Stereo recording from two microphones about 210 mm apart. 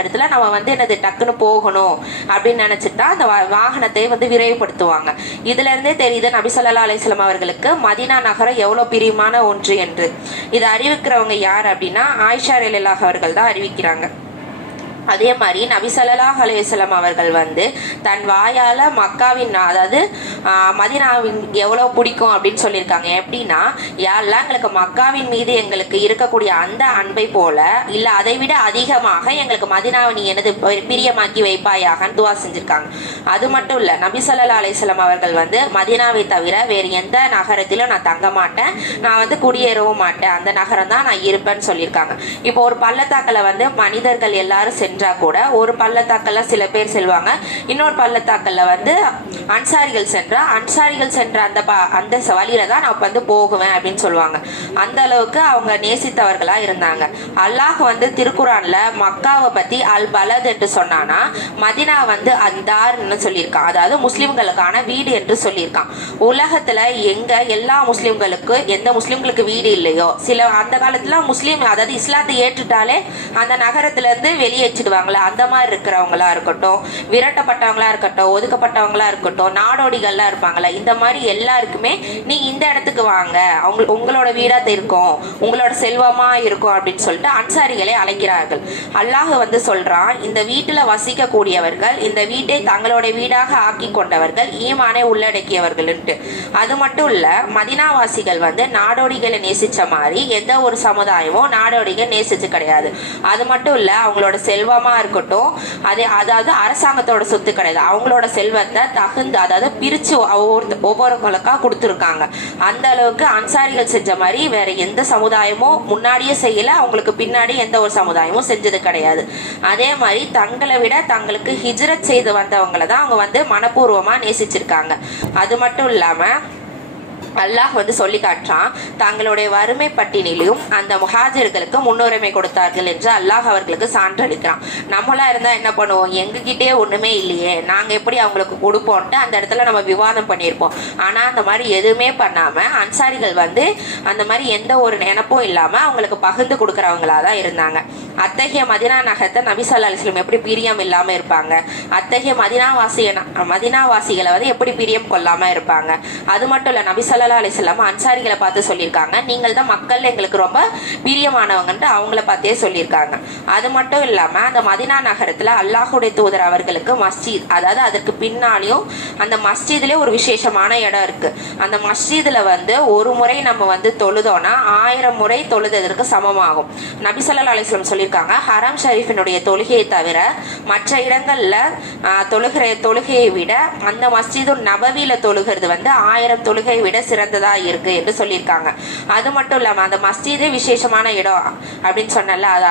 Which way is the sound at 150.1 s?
30° left (ahead or behind).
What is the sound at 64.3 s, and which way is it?
A woman's voice, 30° left (ahead or behind).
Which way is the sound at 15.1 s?
30° left (ahead or behind).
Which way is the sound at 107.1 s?
30° left (ahead or behind).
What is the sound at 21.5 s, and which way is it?
A woman's voice, 25° left (ahead or behind).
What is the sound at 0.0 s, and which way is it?
A woman's voice, 30° left (ahead or behind).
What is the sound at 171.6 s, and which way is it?
A woman's voice, 30° left (ahead or behind).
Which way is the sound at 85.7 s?
30° left (ahead or behind).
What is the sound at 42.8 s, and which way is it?
A woman's voice, 30° left (ahead or behind).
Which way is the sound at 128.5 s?
30° left (ahead or behind).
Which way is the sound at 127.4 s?
30° left (ahead or behind).